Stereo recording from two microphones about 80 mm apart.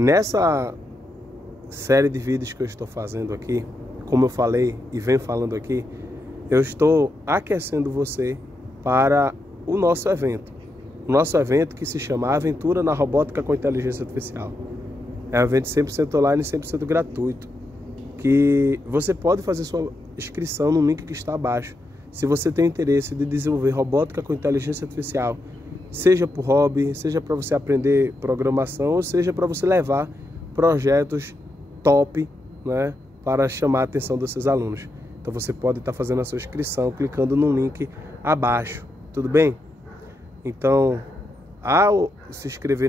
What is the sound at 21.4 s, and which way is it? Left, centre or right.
Speech, right.